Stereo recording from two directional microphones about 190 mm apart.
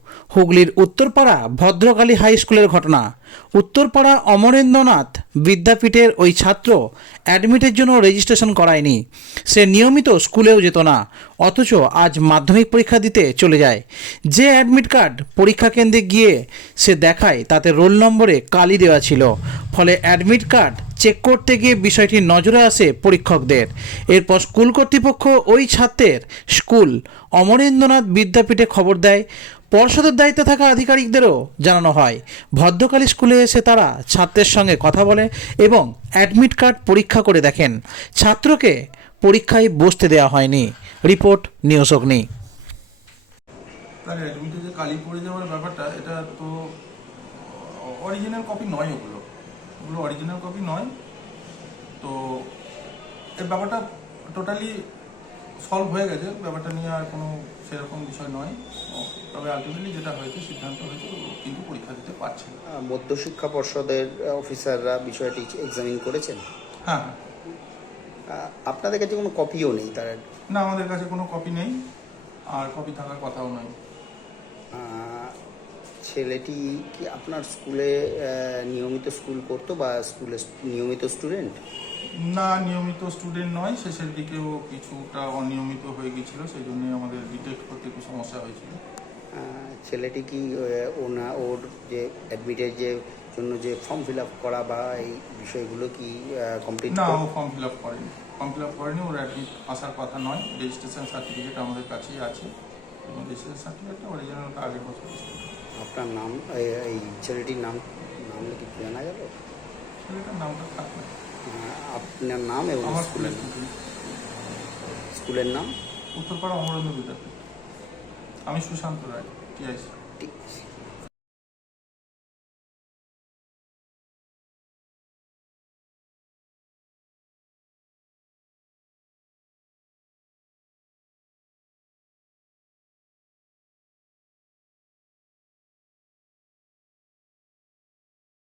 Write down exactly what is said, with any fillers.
হুগলির উত্তরপাড়া ভদ্রকালী হাই স্কুলের ঘটনা। উত্তরপাড়া অমরেন্দ্রনাথ বিদ্যাপীঠের ওই ছাত্র অ্যাডমিটের জন্য রেজিস্ট্রেশন করায়নি। সে নিয়মিত স্কুলেও যেত না, অথচ আজ মাধ্যমিক পরীক্ষা দিতে চলে যায়। যে অ্যাডমিট কার্ড পরীক্ষা কেন্দ্রে গিয়ে সে দেখায় তাতে রোল নম্বরে কালি দেওয়া ছিল। ফলে অ্যাডমিট কার্ড চেক করতে গিয়ে বিষয়টি নজরে আসে পরীক্ষকদের। এরপর স্কুল কর্তৃপক্ষ ওই ছাত্রের স্কুল অমরেন্দ্রনাথ বিদ্যাপীঠে খবর দেয়। পর্ষদের দায়িত্বে থাকা আধিকারিকদেরও জানানো হয়। ভদ্রকালী স্কুলে এসে তারা ছাত্রের সঙ্গে কথা বলে এবং অ্যাডমিট কার্ড পরীক্ষা করে দেখেন। ছাত্রকে পরীক্ষায় বসতে দেওয়া হয়নি। রিপোর্ট নিউজ অগ্নি। তার অ্যাডমিটে যে কালি পড়ে যাওয়ার ব্যাপারটা, এটা তো অরিজিনাল কপি নয়, ওগুলো ওগুলো অরিজিনাল কপি নয়। তো এই ব্যাপারটা টোটালি সলভ হয়ে গেছে, ব্যাপারটা নিয়ে আর কোনো সেরকম বিষয় নয়। তবে আলটিমেটলি যেটা হয়েছে, সিদ্ধান্ত হয়েছে, কিন্তু পরীক্ষা দিতে পারছে না। মধ্যশিক্ষা পর্ষদের অফিসাররা বিষয়টি এক্সামিন করেছেন? হ্যাঁ। আপনাদের কাছে কোনো কপিও নেই তার? না, আমাদের কাছে কোনো কপি নেই, আর কপি থাকার কথাও নয়। ছেলেটি কি আপনার স্কুলে নিয়মিত স্কুল করতো বা স্কুলে নিয়মিত স্টুডেন্ট? না, নিয়মিত স্টুডেন্ট নয়, শেষের দিকেও কিছুটা অনিয়মিত হয়ে গিয়েছিল, সেই জন্যই আমাদের ডিটেক্ট করতে একটু সমস্যা হয়েছিল। ছেলেটি কি ওনা ওর যে অ্যাডমিটের যে জন্য যে ফর্ম ফিল আপ করা বা এই বিষয়গুলো কি কমপ্লিট? না, ও ফর্ম ফিল আপ করেনি ফর্ম ফিল আপ করেনি ওর অ্যাডমিট আসার কথা নয়। রেজিস্ট্রেশন সার্টিফিকেট আমাদের কাছেই আছে এবং রেজিস্ট্রেশন সার্টিফিকেটটা অরিজিনালটা আগের বছর। আপনার নাম, এই ছেলেটির নাম নাম কি জানা গেল? ছেলেটার নামটা থাকবে। আপনার নাম এবং স্কুলের স্কুলের নাম? উত্তরপাড়া অমরেন্দ্র বিদ্যাপীঠ। আমি সুশান্ত রায়, টিআইসি। ঠিক আছে।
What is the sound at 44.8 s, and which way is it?
A man's voice, 10° right (ahead or behind).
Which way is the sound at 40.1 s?
35° right (ahead or behind).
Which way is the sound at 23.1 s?
45° right (ahead or behind).